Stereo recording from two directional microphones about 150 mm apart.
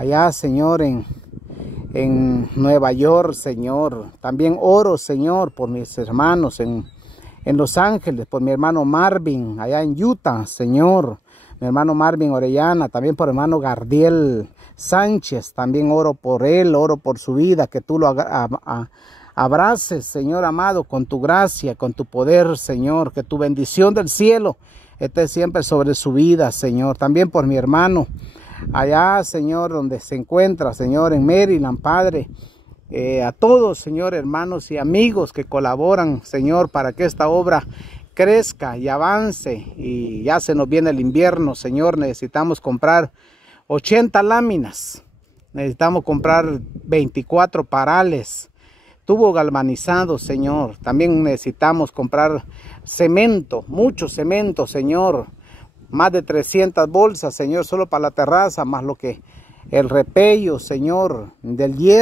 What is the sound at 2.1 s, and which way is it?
Speech, 35° left (ahead or behind).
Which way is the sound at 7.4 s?
15° left (ahead or behind).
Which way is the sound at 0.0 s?
15° left (ahead or behind).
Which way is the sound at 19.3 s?
5° left (ahead or behind).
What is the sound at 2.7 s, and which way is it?
Speech, 15° left (ahead or behind).